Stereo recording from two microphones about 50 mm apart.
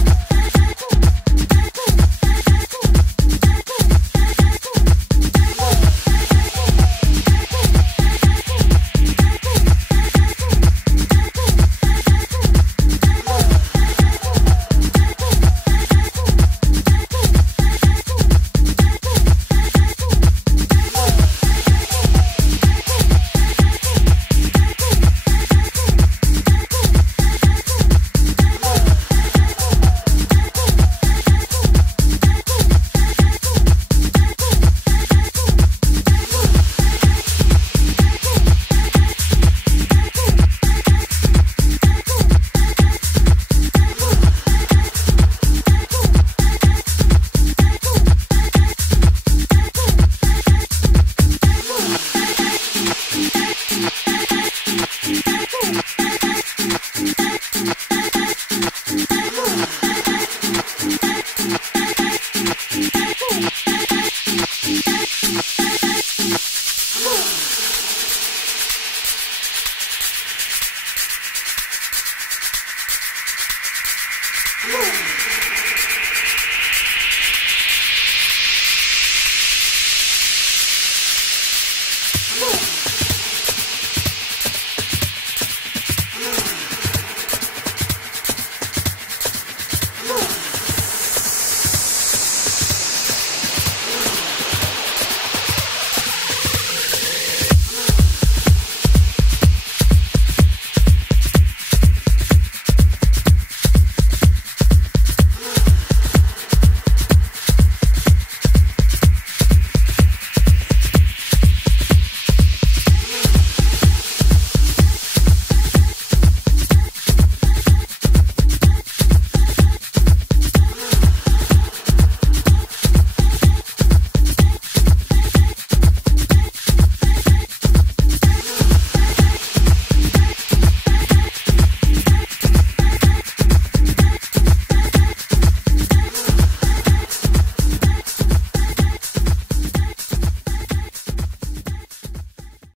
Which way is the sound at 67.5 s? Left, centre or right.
Centre.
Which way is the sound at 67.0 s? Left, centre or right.
Centre.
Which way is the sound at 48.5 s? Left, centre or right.
Centre.